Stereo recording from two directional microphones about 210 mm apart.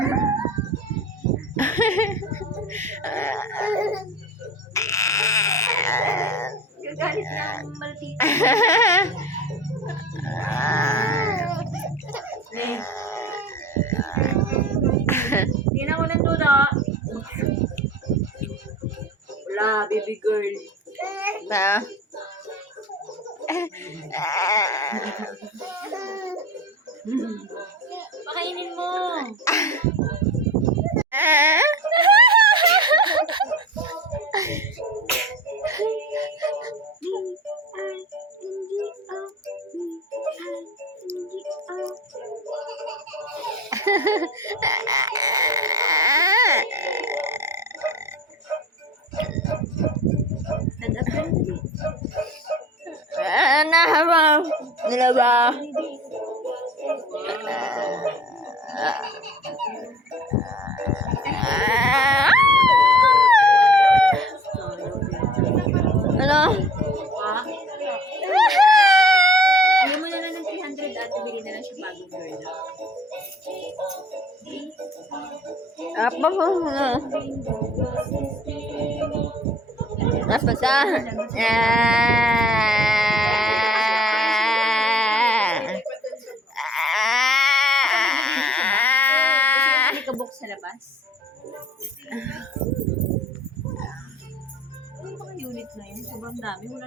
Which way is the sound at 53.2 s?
Centre (ahead or behind).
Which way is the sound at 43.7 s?
15° right (ahead or behind).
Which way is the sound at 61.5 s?
Centre (ahead or behind).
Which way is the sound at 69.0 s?
15° right (ahead or behind).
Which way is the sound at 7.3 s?
10° left (ahead or behind).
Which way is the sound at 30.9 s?
10° right (ahead or behind).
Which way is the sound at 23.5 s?
15° left (ahead or behind).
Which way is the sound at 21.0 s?
10° right (ahead or behind).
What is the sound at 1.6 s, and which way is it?
Laughter, 10° left (ahead or behind).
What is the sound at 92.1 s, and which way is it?
Music, 5° right (ahead or behind).